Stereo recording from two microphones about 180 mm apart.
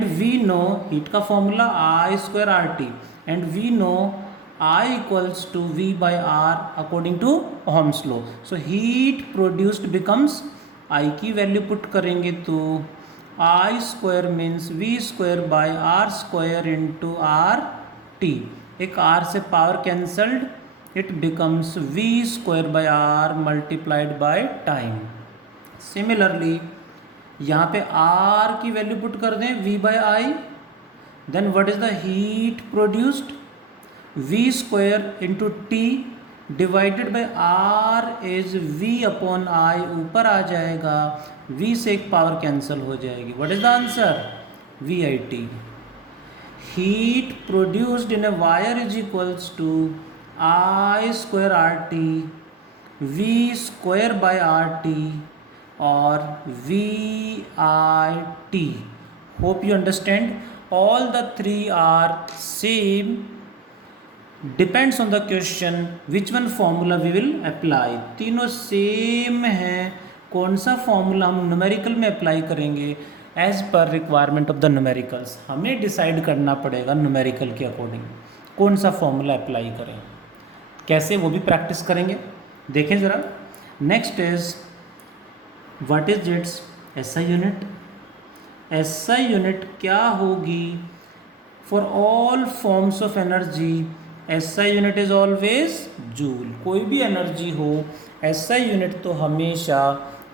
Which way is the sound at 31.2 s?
60° right (ahead or behind).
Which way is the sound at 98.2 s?
45° right (ahead or behind).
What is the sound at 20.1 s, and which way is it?
A man's voice, 60° right (ahead or behind).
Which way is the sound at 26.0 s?
65° right (ahead or behind).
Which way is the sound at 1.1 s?
60° right (ahead or behind).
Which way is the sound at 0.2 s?
65° right (ahead or behind).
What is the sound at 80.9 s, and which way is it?
A woman's voice, 35° right (ahead or behind).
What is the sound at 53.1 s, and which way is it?
A man's voice, 60° right (ahead or behind).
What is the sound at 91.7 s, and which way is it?
Speech, 55° right (ahead or behind).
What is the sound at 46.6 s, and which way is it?
A man's voice, 60° right (ahead or behind).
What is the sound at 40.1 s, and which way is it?
A man's voice, 60° right (ahead or behind).